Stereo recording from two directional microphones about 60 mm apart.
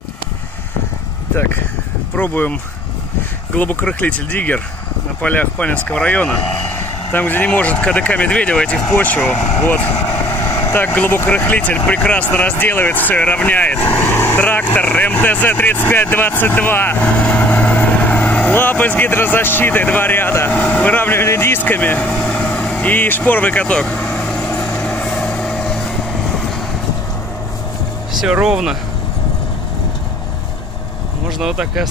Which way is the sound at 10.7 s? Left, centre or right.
Left.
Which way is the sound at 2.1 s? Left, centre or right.
Left.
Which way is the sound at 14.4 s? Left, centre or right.
Left.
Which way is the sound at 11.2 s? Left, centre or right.
Left.